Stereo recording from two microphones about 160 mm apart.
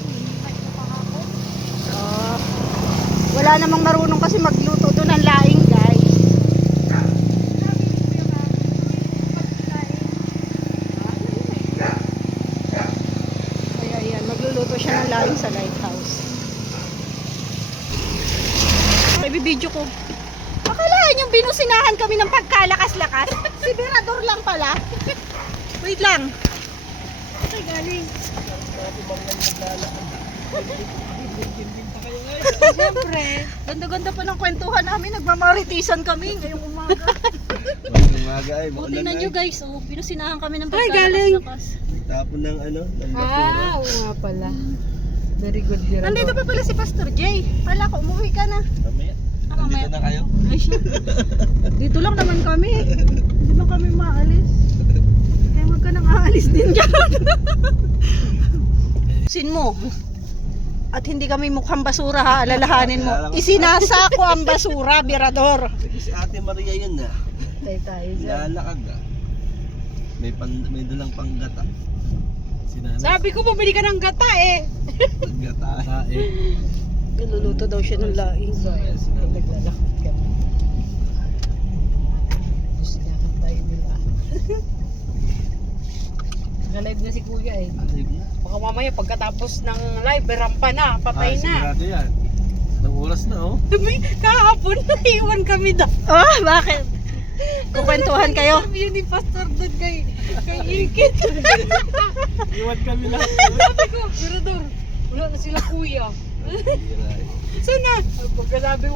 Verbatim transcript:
Oh, wala namang marunong kasi magluto doon ng laing, guys. Kaya yan, magluluto siya ng laing sa lighthouse. Ibibidyo ko. Akalain yung binusinahan kami ng pagkalakas-lakas. Si Berador lang pala. Wait lang. Ay, galing. Siyempre, ganda-ganda pa ng kwentuhan namin. Nagmamaritisan kami ngayong umaga. Ngayong umaga ay. O, tingnan nyo guys. Oh, binusinahan kami ng pagkalakas-lakas. Tapon ng ano? Ng ah, oo nga pala. Very good, Berador. Nandito pa pala si Pastor Jay. Pala ko, umuwi ka na. Mamaya. Ah, nandito na kayo? Ay, siya. Dito lang naman kami. Hindi lang kami maalis. Kaya wag ka nang aalis din dyan. Sin mo. At hindi kami mukhang basura ha. Alalahanin mo. Isinasako ang basura, Berador. Si Ate Maria yun na. Tayo tayo dyan. Lalakad na. May, pan, may dalang panggata. Sinanas. Sabi ko bumili ka ng gata eh. Gata eh. Niluluto daw siya ng laing. So ayan, naglalakad kami. Tapos sinakap tayo nila. Naka-live na si Kuya eh. Baka mamaya pagkatapos ng live, rampa na, patay ah, na. Sigurado yan. Nang oras na oh. Kahapon naiwan kami daw. Oh, bakit? Kukwentuhan kayo? Yun ni Pastor doon kay, kay Ikit. Iwan kami lang. Sabi ko, Berador, wala na sila Kuya. So na, pagkasabi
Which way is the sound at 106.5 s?
65° right (ahead or behind).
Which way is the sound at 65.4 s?
55° left (ahead or behind).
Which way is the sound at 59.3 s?
20° left (ahead or behind).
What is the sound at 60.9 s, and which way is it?
Speech, 20° left (ahead or behind).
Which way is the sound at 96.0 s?
5° left (ahead or behind).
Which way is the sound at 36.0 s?
20° right (ahead or behind).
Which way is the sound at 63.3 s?
30° left (ahead or behind).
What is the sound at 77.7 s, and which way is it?
Speech, 20° left (ahead or behind).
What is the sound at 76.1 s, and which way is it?
Speech, 55° right (ahead or behind).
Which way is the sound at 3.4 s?
15° left (ahead or behind).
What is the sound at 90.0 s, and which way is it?
Speech, 50° right (ahead or behind).